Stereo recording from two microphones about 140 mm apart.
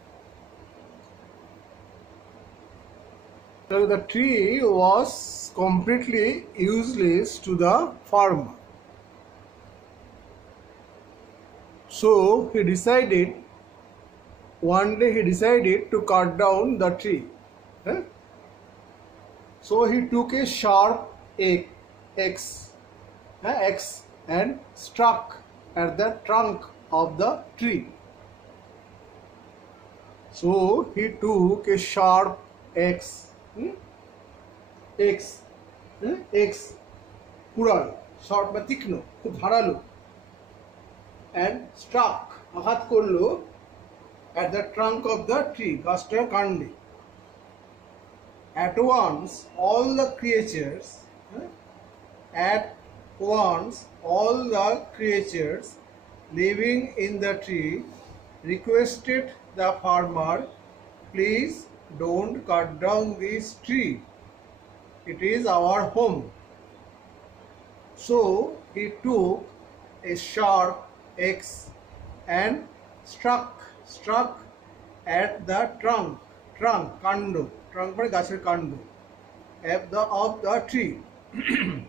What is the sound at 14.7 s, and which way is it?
Speech, 20° left (ahead or behind).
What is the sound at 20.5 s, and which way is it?
Speech, 40° left (ahead or behind).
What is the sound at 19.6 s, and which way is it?
Speech, 40° left (ahead or behind).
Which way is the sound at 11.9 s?
Centre (ahead or behind).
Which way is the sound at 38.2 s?
45° left (ahead or behind).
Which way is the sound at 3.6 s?
30° left (ahead or behind).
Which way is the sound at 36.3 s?
50° left (ahead or behind).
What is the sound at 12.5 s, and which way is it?
Speech, 15° left (ahead or behind).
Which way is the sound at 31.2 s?
15° left (ahead or behind).